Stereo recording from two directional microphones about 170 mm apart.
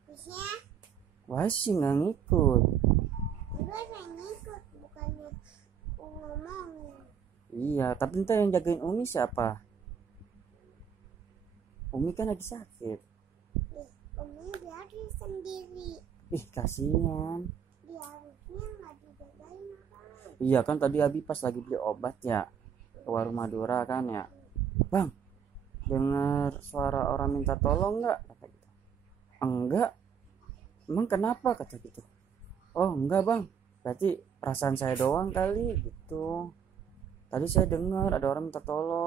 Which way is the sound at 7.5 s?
10° left (ahead or behind).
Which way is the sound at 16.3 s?
15° left (ahead or behind).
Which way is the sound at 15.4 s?
5° right (ahead or behind).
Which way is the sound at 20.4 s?
10° left (ahead or behind).